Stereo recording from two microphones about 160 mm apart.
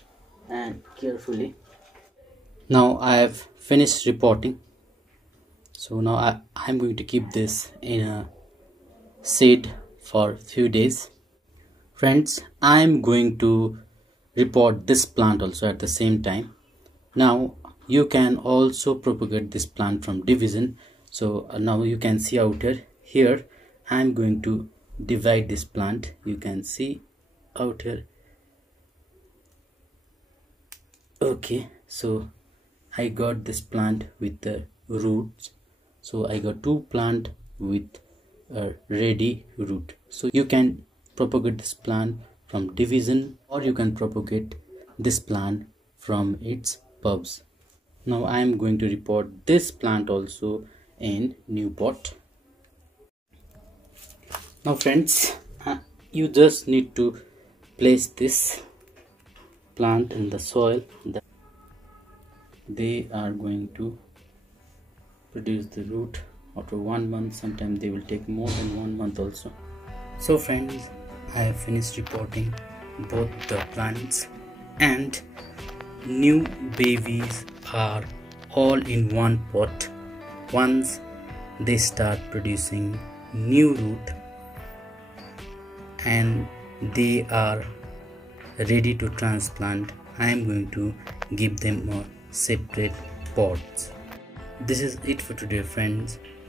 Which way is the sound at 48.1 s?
40° right (ahead or behind).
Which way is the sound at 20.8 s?
35° right (ahead or behind).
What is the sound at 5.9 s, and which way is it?
Speech, 30° right (ahead or behind).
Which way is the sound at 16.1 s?
40° right (ahead or behind).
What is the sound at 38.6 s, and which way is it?
Speech, 40° right (ahead or behind).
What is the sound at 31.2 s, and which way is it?
Speech, 45° right (ahead or behind).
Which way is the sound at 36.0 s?
35° right (ahead or behind).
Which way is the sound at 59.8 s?
45° right (ahead or behind).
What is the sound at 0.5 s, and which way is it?
Speech, centre (ahead or behind).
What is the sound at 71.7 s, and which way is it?
Speech, centre (ahead or behind).